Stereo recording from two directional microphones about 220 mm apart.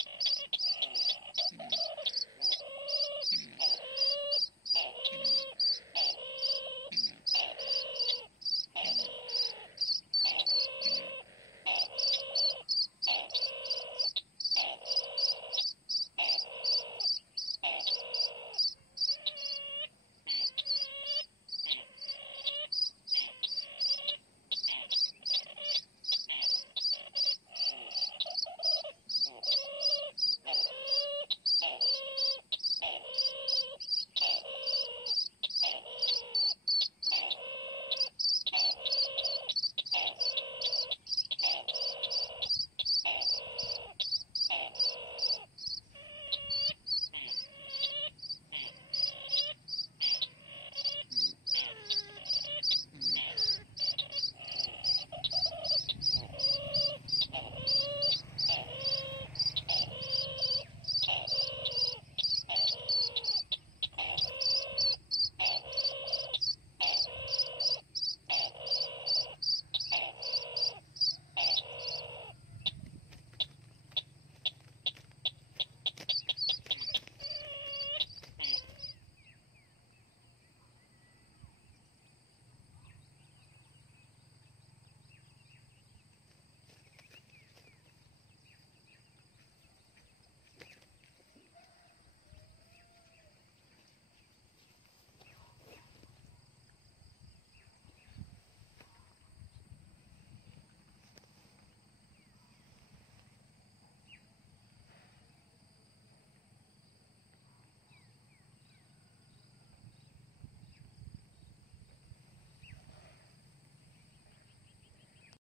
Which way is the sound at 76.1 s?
20° right (ahead or behind).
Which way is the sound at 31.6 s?
20° right (ahead or behind).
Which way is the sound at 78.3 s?
20° right (ahead or behind).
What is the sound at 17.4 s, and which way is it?
Cricket, 20° right (ahead or behind).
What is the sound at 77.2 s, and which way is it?
Insect, 20° right (ahead or behind).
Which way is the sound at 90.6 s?
Centre (ahead or behind).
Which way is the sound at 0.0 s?
20° right (ahead or behind).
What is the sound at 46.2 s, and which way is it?
Chicken, 20° right (ahead or behind).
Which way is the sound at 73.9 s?
20° right (ahead or behind).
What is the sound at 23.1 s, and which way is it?
Chirp, 20° right (ahead or behind).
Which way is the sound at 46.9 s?
20° right (ahead or behind).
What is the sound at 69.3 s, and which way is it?
Cricket, 20° right (ahead or behind).